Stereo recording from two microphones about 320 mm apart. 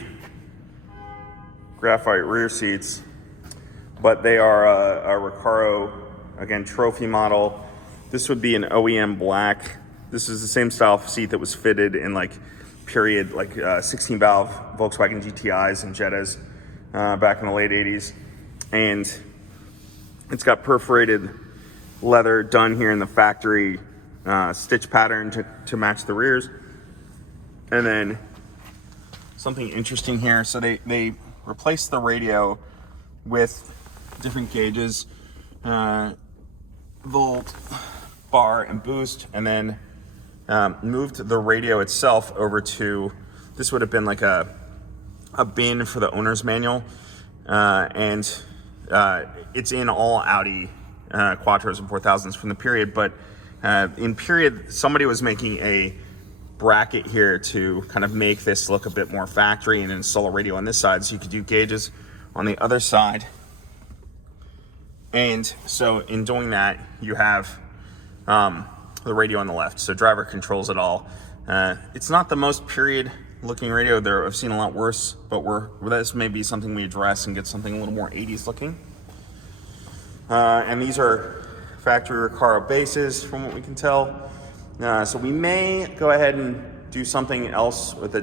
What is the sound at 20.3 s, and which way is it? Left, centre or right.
Speech, centre.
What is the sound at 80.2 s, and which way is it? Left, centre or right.
Speech, centre.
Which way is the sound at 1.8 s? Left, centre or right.
Centre.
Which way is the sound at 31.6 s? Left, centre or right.
Centre.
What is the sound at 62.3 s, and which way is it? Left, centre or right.
Speech, centre.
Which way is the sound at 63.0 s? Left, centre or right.
Right.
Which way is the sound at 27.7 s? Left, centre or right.
Centre.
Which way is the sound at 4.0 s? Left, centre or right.
Centre.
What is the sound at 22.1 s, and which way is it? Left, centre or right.
A man's voice, centre.